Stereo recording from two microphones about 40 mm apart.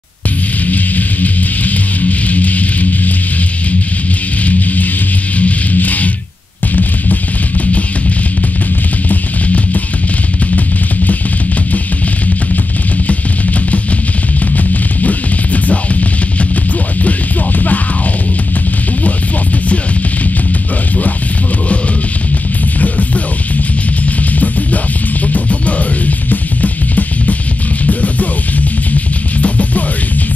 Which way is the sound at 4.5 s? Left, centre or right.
Left.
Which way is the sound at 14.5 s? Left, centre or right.
Left.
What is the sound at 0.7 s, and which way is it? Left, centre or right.
Music, left.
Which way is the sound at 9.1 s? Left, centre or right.
Left.